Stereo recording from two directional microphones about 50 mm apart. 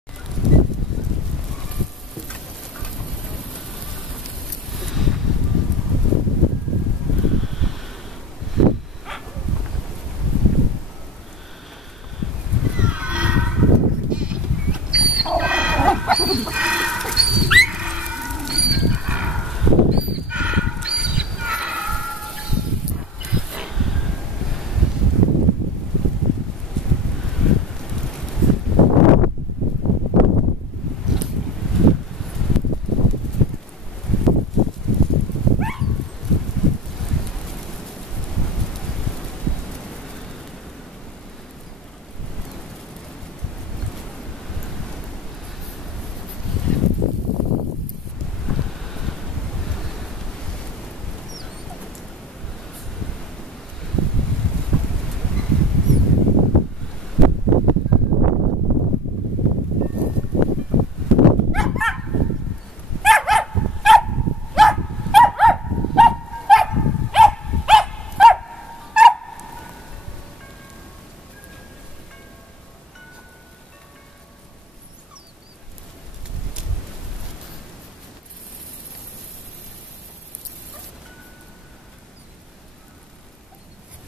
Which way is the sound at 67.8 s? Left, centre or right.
Centre.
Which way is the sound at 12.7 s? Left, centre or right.
Right.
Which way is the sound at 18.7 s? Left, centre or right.
Centre.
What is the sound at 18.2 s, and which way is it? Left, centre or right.
Bird flight, centre.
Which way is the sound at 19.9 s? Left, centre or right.
Right.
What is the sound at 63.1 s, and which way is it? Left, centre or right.
Dog, centre.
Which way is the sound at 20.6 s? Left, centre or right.
Centre.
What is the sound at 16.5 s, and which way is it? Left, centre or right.
Bird, centre.